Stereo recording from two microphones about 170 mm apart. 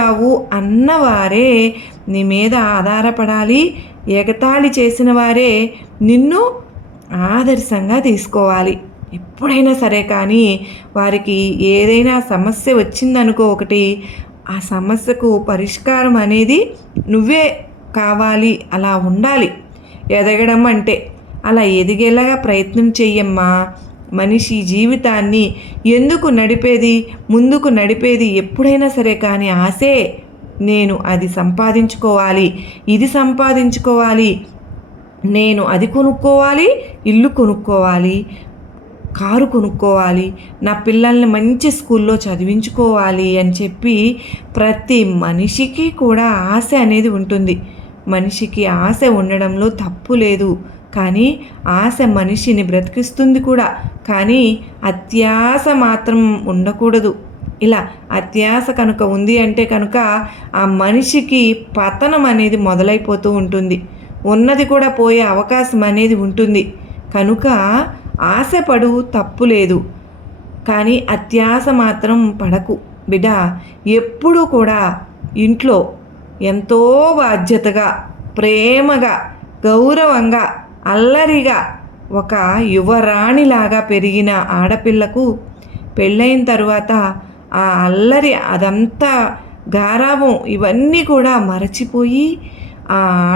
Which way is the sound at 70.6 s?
35° left (ahead or behind).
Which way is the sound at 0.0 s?
40° left (ahead or behind).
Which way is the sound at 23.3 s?
35° left (ahead or behind).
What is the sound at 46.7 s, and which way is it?
A woman's voice, 35° left (ahead or behind).